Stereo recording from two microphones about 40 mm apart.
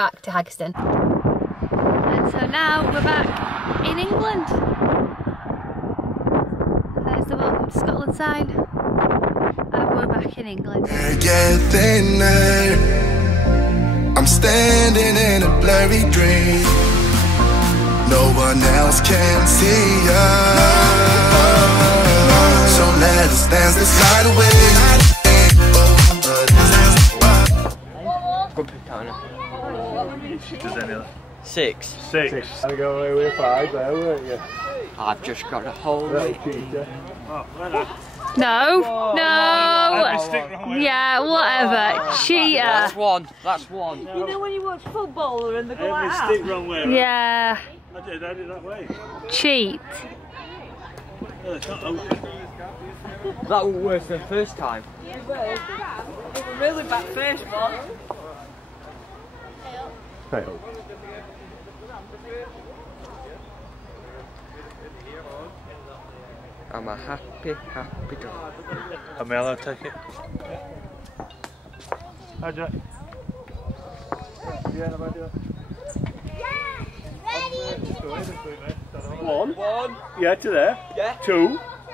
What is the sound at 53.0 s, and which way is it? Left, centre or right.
Speech, left.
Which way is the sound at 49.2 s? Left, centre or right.
Left.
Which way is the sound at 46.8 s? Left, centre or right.
Left.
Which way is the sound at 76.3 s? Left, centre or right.
Left.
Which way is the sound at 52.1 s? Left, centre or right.
Centre.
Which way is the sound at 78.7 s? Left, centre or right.
Left.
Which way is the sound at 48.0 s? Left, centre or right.
Centre.